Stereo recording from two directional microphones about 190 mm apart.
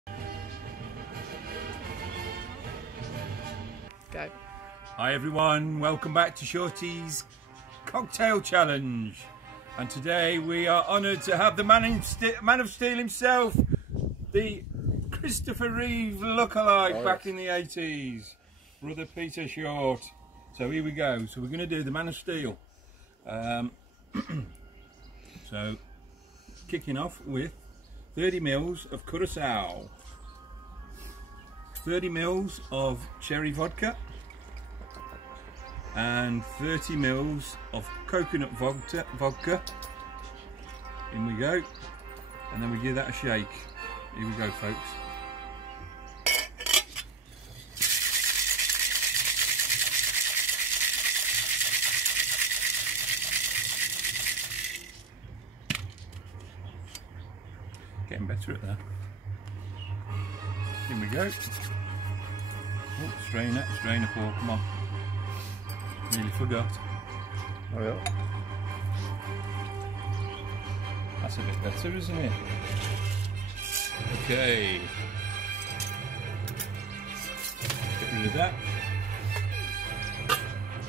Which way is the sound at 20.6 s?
5° right (ahead or behind).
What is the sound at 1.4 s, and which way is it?
Music, 50° right (ahead or behind).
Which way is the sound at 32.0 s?
10° right (ahead or behind).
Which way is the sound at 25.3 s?
Centre (ahead or behind).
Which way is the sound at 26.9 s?
10° right (ahead or behind).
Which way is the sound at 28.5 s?
10° right (ahead or behind).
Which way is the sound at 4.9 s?
10° right (ahead or behind).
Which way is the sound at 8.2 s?
10° right (ahead or behind).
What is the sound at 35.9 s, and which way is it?
Speech, 15° right (ahead or behind).